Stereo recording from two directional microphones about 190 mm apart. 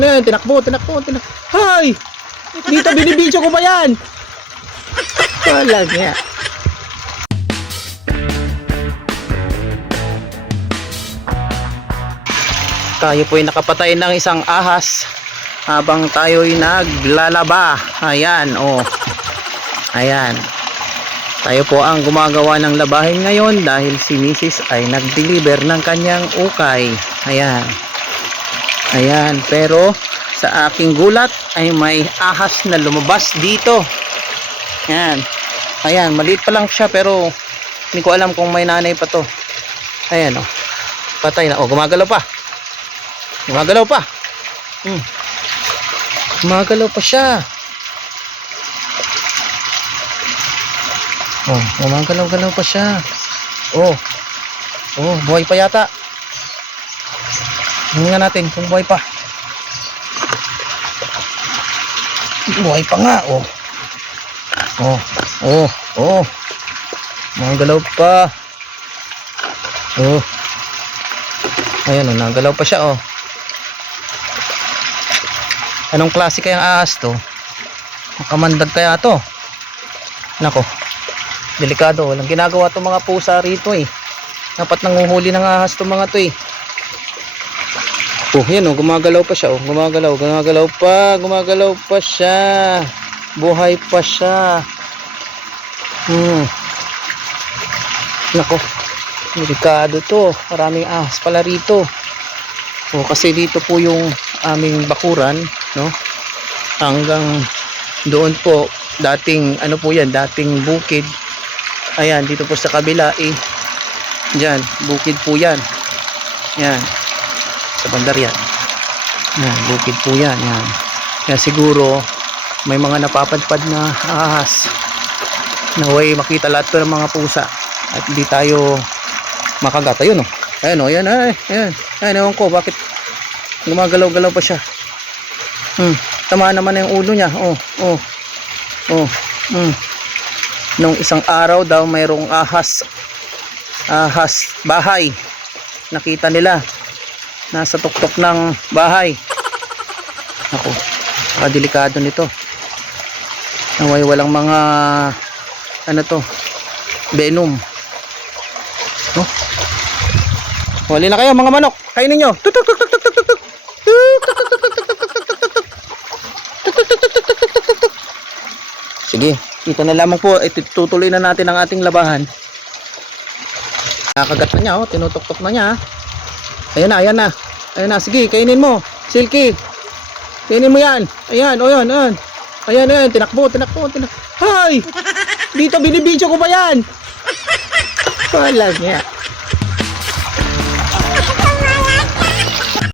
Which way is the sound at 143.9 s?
15° left (ahead or behind).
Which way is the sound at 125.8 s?
10° left (ahead or behind).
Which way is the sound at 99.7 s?
Centre (ahead or behind).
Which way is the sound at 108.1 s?
5° right (ahead or behind).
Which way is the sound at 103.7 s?
20° right (ahead or behind).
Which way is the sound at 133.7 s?
15° left (ahead or behind).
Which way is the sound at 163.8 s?
20° left (ahead or behind).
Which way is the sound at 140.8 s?
15° left (ahead or behind).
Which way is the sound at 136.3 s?
10° left (ahead or behind).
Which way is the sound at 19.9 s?
5° left (ahead or behind).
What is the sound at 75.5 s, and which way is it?
Speech, 10° right (ahead or behind).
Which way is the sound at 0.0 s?
25° left (ahead or behind).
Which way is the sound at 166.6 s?
25° left (ahead or behind).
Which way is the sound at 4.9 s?
Centre (ahead or behind).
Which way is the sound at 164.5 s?
25° left (ahead or behind).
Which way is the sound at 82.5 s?
20° right (ahead or behind).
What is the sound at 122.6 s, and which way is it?
Speech, 5° left (ahead or behind).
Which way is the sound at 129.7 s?
15° left (ahead or behind).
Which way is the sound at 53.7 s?
20° right (ahead or behind).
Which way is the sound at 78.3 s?
10° right (ahead or behind).